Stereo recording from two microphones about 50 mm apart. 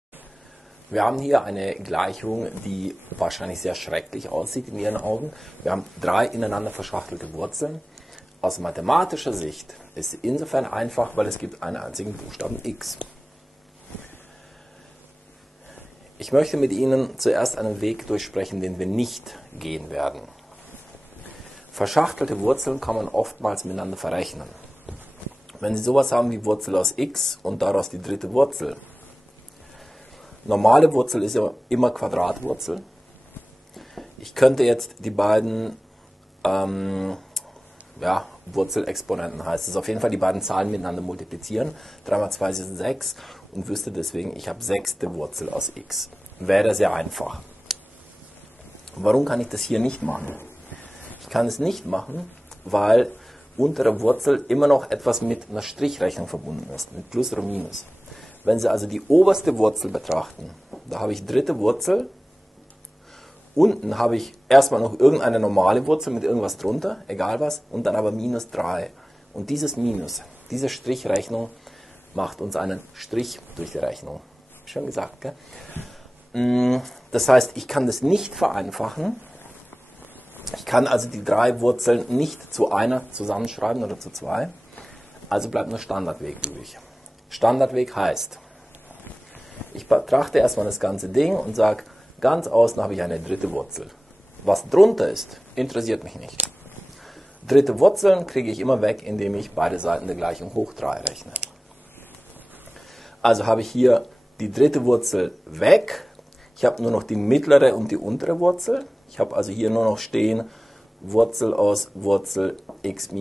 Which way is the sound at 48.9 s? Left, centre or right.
Centre.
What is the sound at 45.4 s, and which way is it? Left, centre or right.
Speech, centre.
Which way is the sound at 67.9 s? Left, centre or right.
Centre.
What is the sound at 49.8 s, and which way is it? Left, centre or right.
Speech, left.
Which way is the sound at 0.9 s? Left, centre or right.
Centre.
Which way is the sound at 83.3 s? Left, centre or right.
Centre.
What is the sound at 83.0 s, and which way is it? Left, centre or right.
Speech, right.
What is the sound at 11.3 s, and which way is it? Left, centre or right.
Speech, centre.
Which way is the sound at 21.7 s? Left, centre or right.
Centre.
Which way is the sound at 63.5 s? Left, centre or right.
Centre.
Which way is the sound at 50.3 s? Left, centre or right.
Left.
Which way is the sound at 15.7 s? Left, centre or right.
Centre.